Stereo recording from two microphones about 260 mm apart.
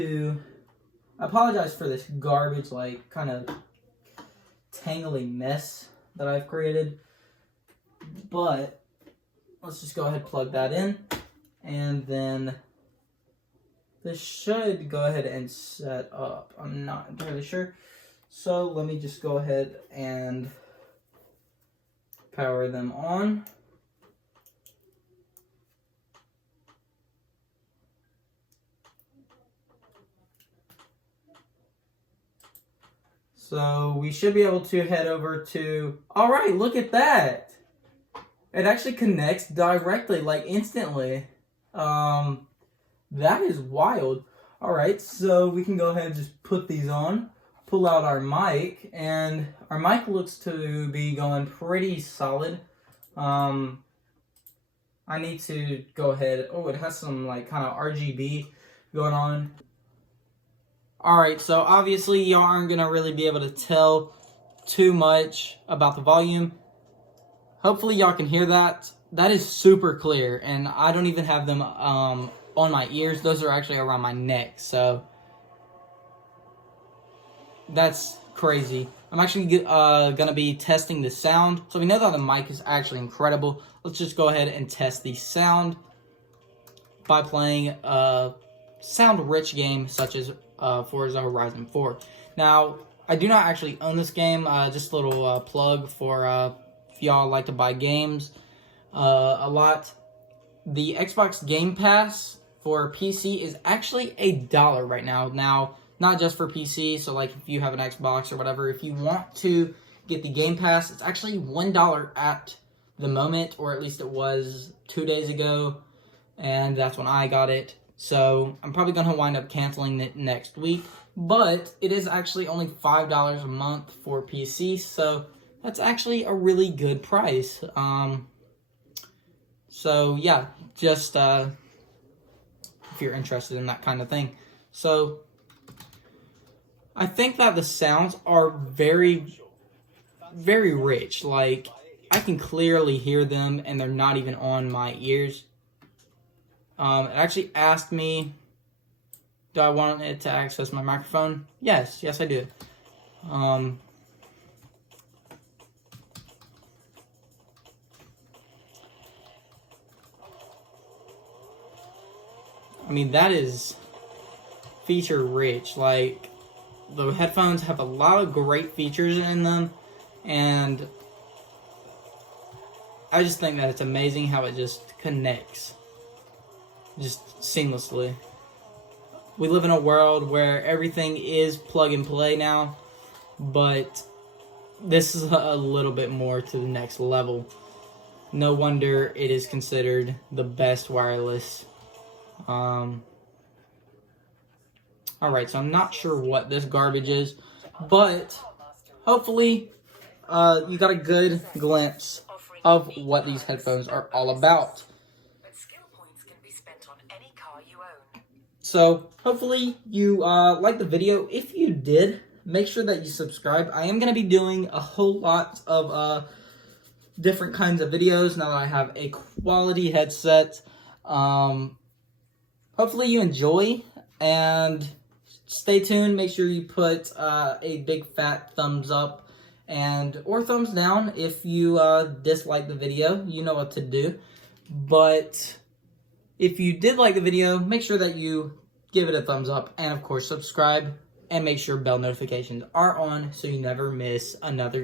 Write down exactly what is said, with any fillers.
I apologize for this garbage, like, kind of tangly mess that I've created. But let's just go ahead and plug that in. And then this should go ahead and set up. I'm not entirely sure. So let me just go ahead and power them on. So we should be able to head over to, all right, look at that. It actually connects directly, like instantly. Um, that is wild. All right, so we can go ahead and just put these on, pull out our mic, and our mic looks to be going pretty solid. Um, I need to go ahead, oh, it has some like kind of R G B going on. Alright, so obviously y'all aren't going to really be able to tell too much about the volume. Hopefully y'all can hear that. That is super clear, and I don't even have them um, on my ears. Those are actually around my neck, so that's crazy. I'm actually uh, going to be testing the sound. So we know that the mic is actually incredible. Let's just go ahead and test the sound by playing a sound-rich game such as Uh, Forza Horizon four. Now, I do not actually own this game. Uh, just a little uh, plug for uh, if y'all like to buy games uh, a lot. The Xbox Game Pass for P C is actually a dollar right now. Now, not just for P C. So, like, if you have an Xbox or whatever, if you want to get the Game Pass, it's actually one dollar at the moment, or at least it was two days ago, and that's when I got it. So, I'm probably going to wind up canceling it next week. But, it is actually only five dollars a month for P C. So, that's actually a really good price. Um, so, yeah. Just, uh, if you're interested in that kind of thing. So, I think that the sounds are very, very rich. Like, I can clearly hear them, and they're not even on my ears. Um, it actually asked me, do I want it to access my microphone? Yes, yes I do. Um, I mean, that is feature rich. Like, the headphones have a lot of great features in them, and I just think that it's amazing how it just connects. Just seamlessly. We live in a world where everything is plug and play now, but this is a little bit more to the next level. No wonder it is considered the best wireless. Um, Alright, so I'm not sure what this garbage is, but hopefully uh, you got a good glimpse of what these headphones are all about. So, hopefully you uh, liked the video. If you did, make sure that you subscribe. I am going to be doing a whole lot of uh, different kinds of videos now that I have a quality headset. Um, hopefully you enjoy, and stay tuned. Make sure you put uh, a big fat thumbs up and or thumbs down if you uh, dislike the video. You know what to do. But if you did like the video, make sure that you give it a thumbs up, and of course subscribe, and make sure bell notifications are on so you never miss another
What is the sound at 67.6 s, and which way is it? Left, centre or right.
A man's voice, centre.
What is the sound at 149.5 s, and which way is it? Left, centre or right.
Speech, right.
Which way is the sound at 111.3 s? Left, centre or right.
Centre.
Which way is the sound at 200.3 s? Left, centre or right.
Centre.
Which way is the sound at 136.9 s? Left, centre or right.
Right.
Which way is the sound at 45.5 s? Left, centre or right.
Centre.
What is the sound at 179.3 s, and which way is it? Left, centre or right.
Speech, right.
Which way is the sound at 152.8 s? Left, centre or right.
Right.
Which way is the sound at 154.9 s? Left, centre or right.
Right.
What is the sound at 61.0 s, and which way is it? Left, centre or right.
Speech, centre.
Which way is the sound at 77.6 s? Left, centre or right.
Right.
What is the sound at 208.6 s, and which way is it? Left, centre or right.
Speech, right.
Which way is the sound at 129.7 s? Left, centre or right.
Right.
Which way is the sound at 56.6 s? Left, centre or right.
Centre.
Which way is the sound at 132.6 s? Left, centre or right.
Right.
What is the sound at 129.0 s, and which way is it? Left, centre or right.
Tick, right.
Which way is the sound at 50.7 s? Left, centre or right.
Centre.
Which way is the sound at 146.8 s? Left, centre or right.
Right.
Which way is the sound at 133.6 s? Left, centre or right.
Right.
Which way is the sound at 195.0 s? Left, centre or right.
Right.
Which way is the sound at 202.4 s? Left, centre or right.
Centre.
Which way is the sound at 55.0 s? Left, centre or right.
Centre.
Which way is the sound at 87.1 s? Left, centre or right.
Right.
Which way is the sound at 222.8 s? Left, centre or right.
Centre.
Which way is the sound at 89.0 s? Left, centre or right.
Right.